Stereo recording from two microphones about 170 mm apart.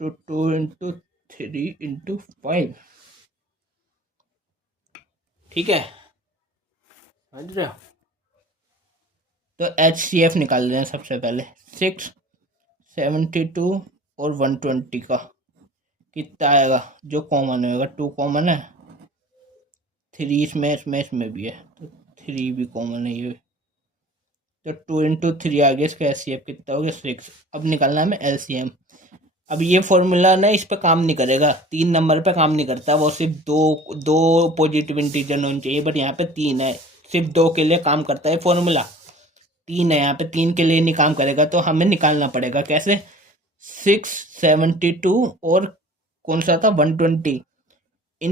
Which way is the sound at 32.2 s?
40° right (ahead or behind).